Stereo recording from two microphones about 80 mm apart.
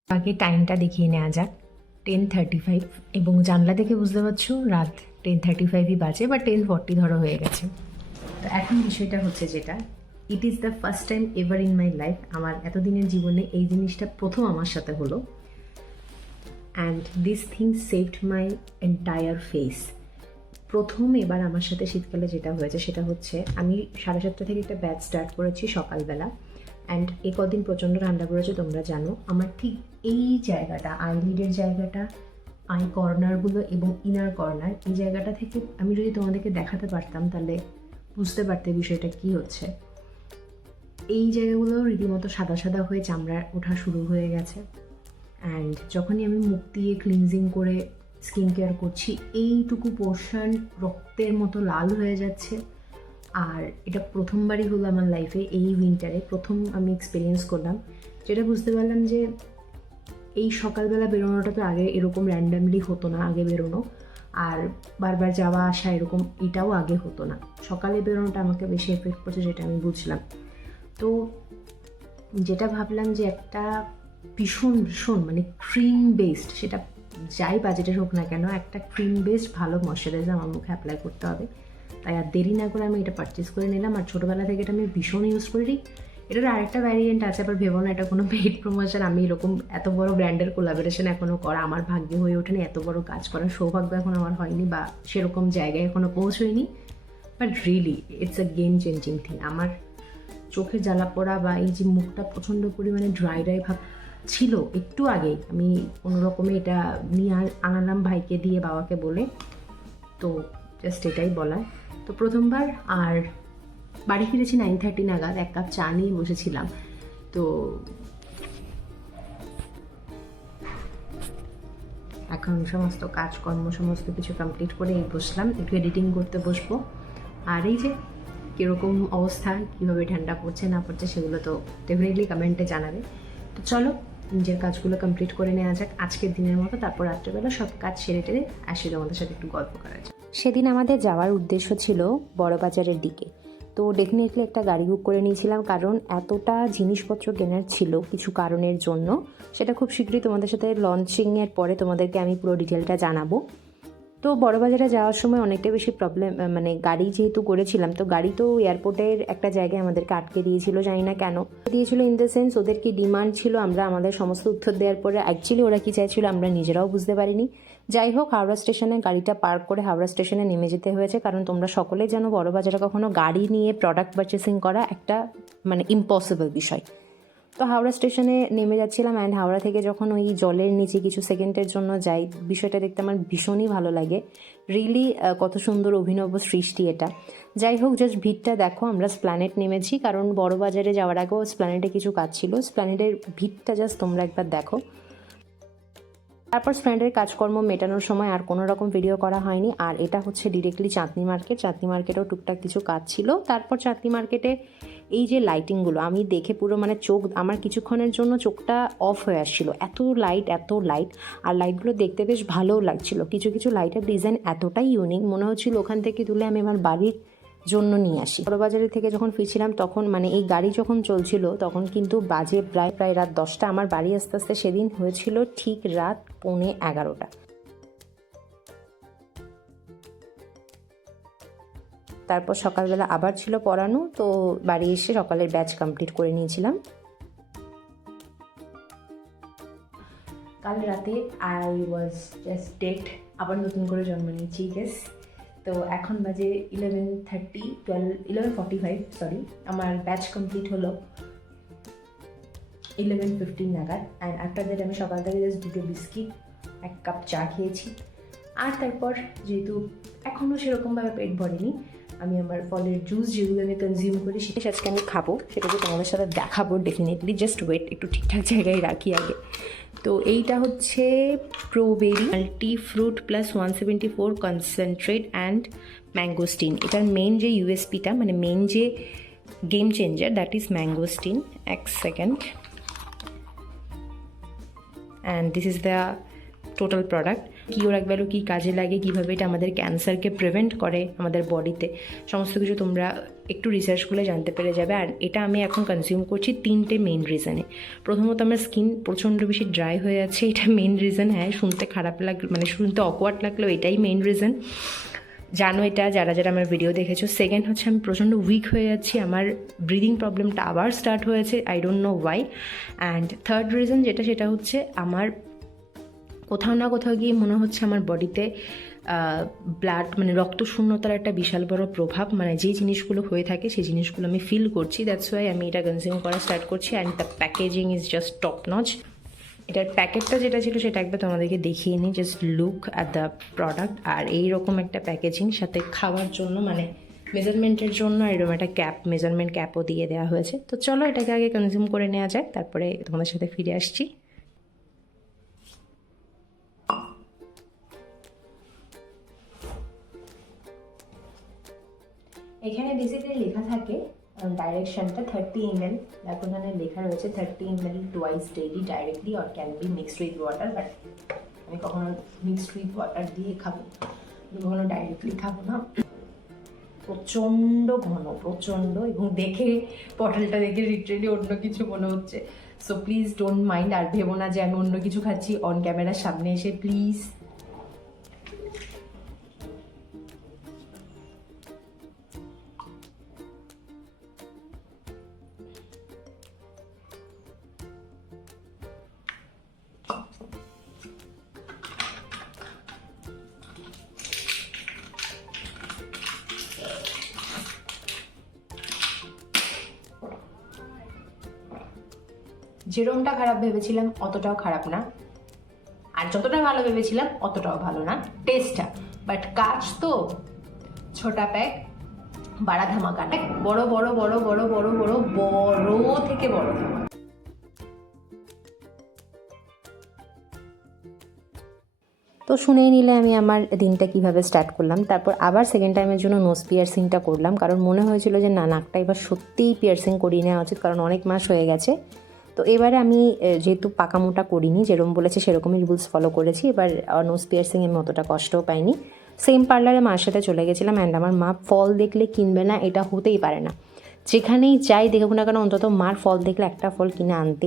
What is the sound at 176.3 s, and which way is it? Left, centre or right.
A woman's voice, right.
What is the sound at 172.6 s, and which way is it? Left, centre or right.
A woman's voice, right.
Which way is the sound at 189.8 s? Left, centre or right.
Centre.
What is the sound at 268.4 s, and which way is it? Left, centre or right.
Speech, centre.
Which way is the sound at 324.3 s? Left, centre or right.
Left.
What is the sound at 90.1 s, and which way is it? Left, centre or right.
Speech, centre.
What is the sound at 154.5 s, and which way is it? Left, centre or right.
A woman's voice, right.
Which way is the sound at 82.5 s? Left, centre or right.
Centre.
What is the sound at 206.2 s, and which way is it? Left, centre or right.
A woman's voice, right.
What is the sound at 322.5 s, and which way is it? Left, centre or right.
Speech, left.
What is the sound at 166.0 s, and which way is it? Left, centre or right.
A woman's voice, right.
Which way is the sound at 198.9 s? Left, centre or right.
Right.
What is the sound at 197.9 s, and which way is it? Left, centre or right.
A woman's voice, right.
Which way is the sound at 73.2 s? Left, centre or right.
Left.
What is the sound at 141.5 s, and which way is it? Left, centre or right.
Speech, right.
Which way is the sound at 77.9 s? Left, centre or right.
Centre.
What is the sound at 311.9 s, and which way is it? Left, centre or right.
Speech, centre.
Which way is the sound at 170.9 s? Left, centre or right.
Right.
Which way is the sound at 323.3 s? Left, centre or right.
Left.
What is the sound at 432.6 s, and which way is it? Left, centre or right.
A woman's voice, right.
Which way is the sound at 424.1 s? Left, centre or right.
Right.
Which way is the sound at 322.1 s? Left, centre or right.
Centre.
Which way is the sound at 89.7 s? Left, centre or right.
Left.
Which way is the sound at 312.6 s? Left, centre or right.
Centre.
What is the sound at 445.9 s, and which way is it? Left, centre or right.
A woman's voice, centre.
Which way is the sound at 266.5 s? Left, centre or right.
Centre.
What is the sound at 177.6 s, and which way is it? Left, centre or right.
A woman's voice, right.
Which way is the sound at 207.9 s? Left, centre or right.
Centre.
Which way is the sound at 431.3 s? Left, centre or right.
Right.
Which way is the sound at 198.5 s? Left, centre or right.
Centre.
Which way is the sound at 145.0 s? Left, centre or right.
Right.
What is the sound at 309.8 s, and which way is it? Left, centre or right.
Speech, left.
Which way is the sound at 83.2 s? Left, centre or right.
Centre.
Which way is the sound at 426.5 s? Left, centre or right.
Right.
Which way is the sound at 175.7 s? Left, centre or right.
Right.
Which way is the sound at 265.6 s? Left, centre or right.
Left.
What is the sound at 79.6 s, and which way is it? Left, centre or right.
Speech, centre.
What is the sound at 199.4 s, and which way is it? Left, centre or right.
A woman's voice, right.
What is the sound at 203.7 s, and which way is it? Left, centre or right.
A woman's voice, right.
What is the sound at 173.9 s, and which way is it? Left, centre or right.
A woman's voice, right.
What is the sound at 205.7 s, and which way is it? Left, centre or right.
Speech, centre.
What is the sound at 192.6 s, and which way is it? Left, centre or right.
A woman's voice, right.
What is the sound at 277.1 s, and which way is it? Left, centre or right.
Speech, left.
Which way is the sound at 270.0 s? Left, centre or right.
Right.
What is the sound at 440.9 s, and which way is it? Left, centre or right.
A woman's voice, right.